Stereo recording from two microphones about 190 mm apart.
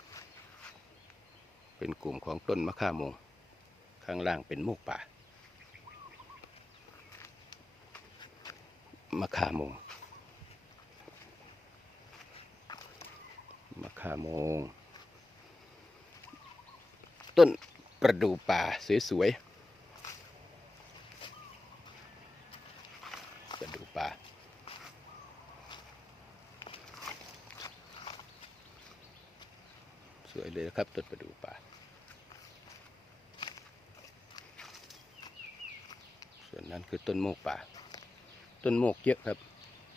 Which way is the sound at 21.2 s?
25° left (ahead or behind).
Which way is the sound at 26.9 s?
Centre (ahead or behind).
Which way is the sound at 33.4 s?
20° left (ahead or behind).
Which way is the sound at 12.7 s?
20° left (ahead or behind).